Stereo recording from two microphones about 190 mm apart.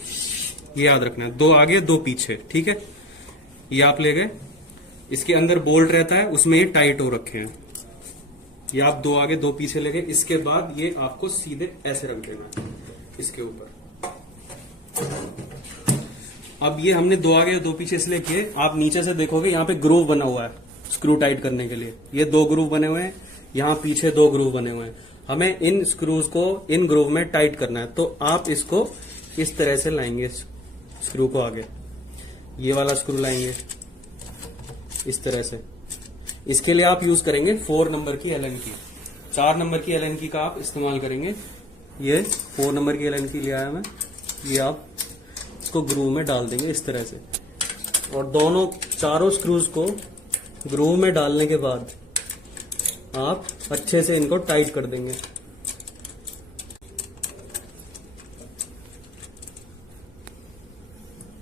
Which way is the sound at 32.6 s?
20° left (ahead or behind).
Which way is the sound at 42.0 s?
15° left (ahead or behind).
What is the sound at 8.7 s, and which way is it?
Speech, 65° left (ahead or behind).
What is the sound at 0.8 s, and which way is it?
Speech, 70° left (ahead or behind).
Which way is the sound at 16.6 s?
70° left (ahead or behind).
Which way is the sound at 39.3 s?
40° left (ahead or behind).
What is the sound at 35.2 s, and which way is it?
Speech, 20° left (ahead or behind).